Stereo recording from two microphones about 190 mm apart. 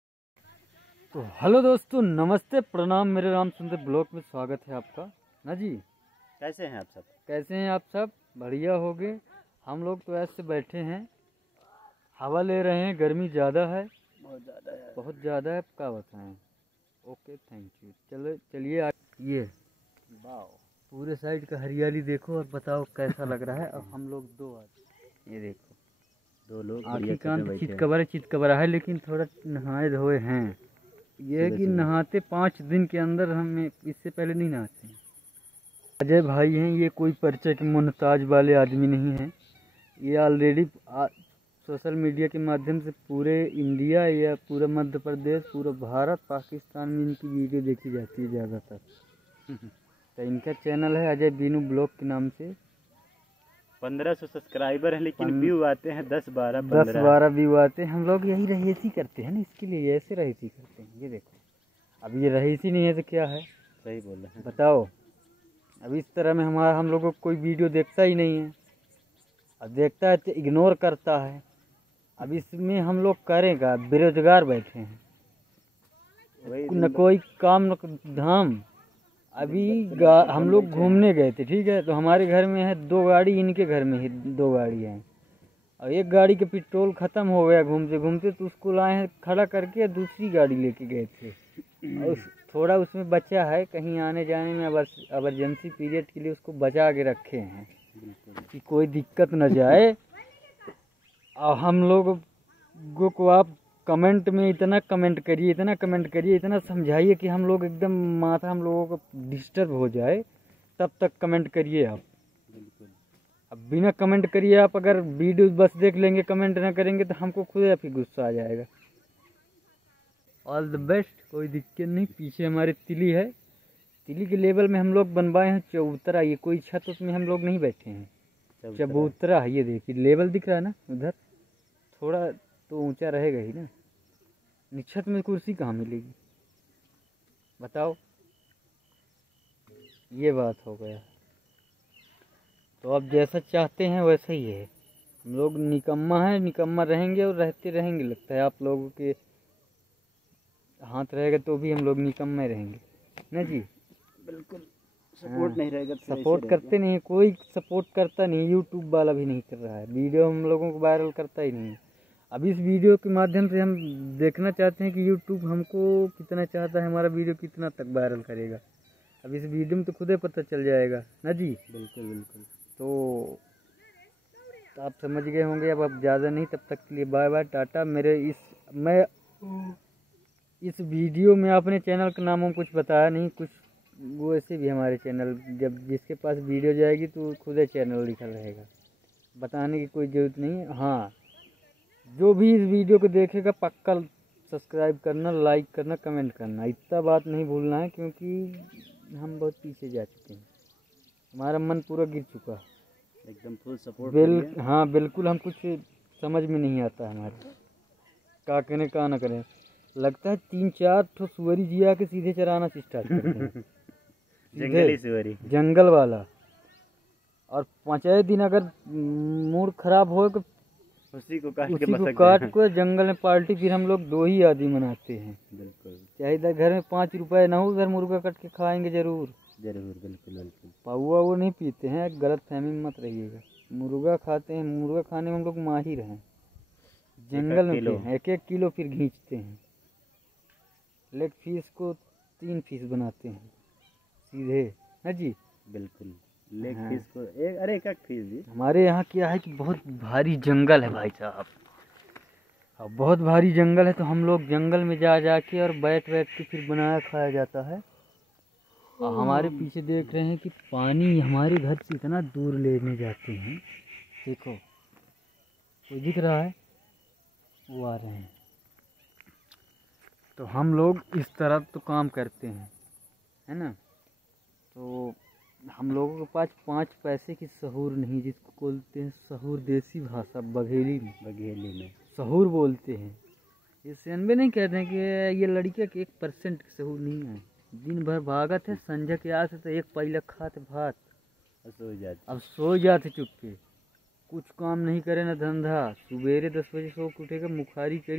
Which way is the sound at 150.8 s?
10° right (ahead or behind).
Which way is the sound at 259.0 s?
Centre (ahead or behind).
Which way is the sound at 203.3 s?
20° left (ahead or behind).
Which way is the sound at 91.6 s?
10° left (ahead or behind).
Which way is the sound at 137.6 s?
10° right (ahead or behind).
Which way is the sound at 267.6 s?
25° left (ahead or behind).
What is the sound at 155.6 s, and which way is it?
Speech, 10° left (ahead or behind).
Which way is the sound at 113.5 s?
10° right (ahead or behind).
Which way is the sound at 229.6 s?
15° left (ahead or behind).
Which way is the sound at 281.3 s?
10° left (ahead or behind).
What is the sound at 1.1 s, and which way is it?
Speech, 10° right (ahead or behind).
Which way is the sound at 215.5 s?
10° right (ahead or behind).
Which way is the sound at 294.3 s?
10° right (ahead or behind).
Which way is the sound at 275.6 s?
10° right (ahead or behind).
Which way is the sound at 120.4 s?
Centre (ahead or behind).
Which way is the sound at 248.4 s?
10° right (ahead or behind).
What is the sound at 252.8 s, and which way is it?
Speech, 5° right (ahead or behind).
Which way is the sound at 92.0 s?
10° right (ahead or behind).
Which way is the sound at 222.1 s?
15° right (ahead or behind).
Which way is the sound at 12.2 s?
10° right (ahead or behind).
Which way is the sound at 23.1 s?
10° right (ahead or behind).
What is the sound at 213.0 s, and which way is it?
Speech, 10° left (ahead or behind).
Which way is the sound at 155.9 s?
15° right (ahead or behind).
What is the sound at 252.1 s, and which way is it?
Run, 15° left (ahead or behind).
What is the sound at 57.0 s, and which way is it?
Speech, 15° right (ahead or behind).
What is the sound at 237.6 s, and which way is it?
Speech, 10° right (ahead or behind).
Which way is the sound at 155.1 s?
5° left (ahead or behind).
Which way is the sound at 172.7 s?
10° right (ahead or behind).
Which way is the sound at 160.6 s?
10° right (ahead or behind).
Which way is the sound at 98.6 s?
5° right (ahead or behind).